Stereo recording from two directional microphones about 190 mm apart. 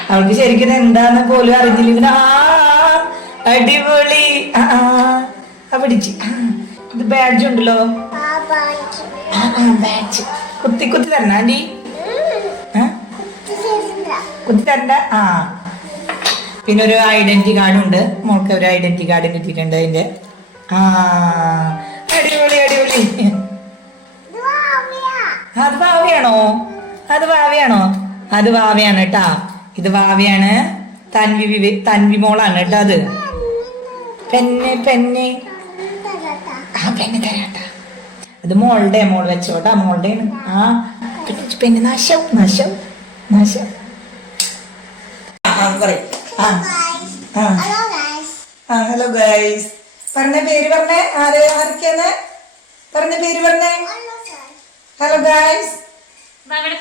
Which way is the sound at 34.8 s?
50° right (ahead or behind).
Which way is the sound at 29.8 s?
55° right (ahead or behind).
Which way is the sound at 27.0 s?
40° right (ahead or behind).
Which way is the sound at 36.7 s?
45° right (ahead or behind).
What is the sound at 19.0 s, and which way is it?
A woman's voice, 65° right (ahead or behind).